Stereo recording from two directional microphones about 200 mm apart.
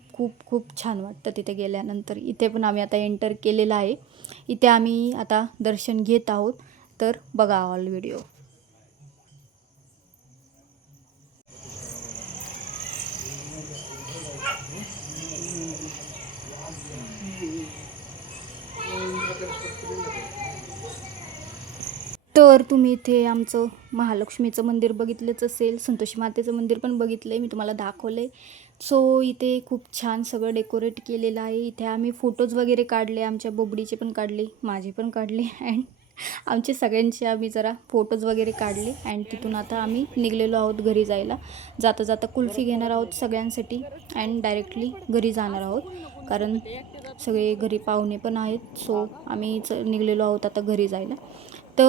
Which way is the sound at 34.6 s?
40° right (ahead or behind).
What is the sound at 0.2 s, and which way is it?
A woman's voice, 35° right (ahead or behind).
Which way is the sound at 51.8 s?
35° right (ahead or behind).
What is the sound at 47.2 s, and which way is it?
A woman's voice, 35° right (ahead or behind).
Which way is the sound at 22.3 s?
45° right (ahead or behind).